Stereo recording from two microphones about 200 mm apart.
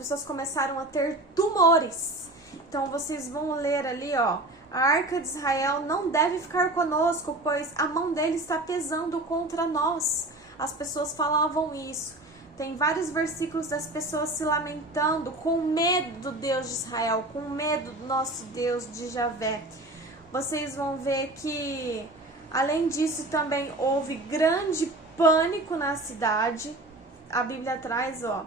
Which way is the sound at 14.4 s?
15° left (ahead or behind).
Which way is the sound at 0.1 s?
15° left (ahead or behind).